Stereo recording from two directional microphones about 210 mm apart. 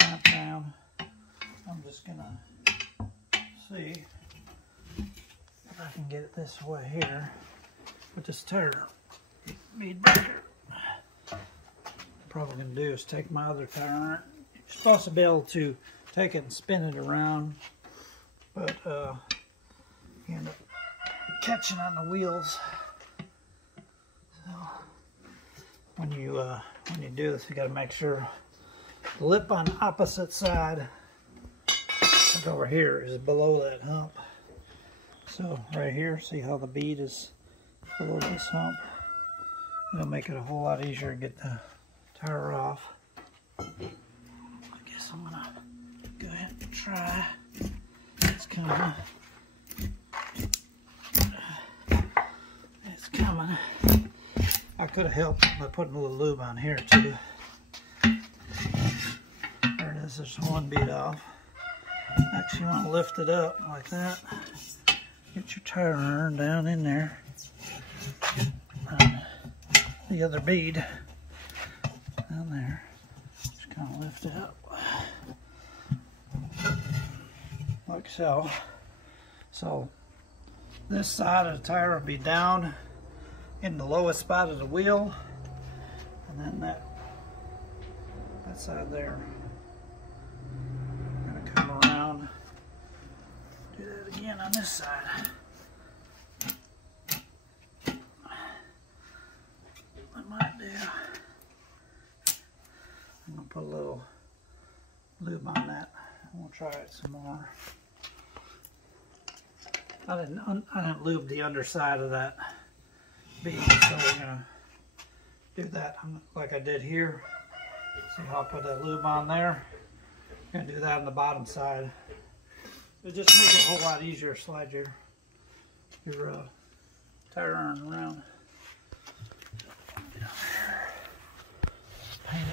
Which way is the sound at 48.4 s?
25° right (ahead or behind).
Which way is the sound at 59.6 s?
Centre (ahead or behind).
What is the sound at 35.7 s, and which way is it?
Speech, 15° right (ahead or behind).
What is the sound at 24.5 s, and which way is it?
Livestock, 20° right (ahead or behind).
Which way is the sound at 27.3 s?
20° right (ahead or behind).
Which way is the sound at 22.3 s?
Centre (ahead or behind).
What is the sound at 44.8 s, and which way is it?
Music, 25° right (ahead or behind).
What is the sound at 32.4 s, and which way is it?
Cutlery, 25° right (ahead or behind).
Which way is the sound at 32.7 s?
35° right (ahead or behind).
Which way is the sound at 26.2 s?
5° left (ahead or behind).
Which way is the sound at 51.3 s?
25° right (ahead or behind).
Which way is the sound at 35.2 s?
30° right (ahead or behind).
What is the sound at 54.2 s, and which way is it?
Speech, 25° right (ahead or behind).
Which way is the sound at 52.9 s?
30° right (ahead or behind).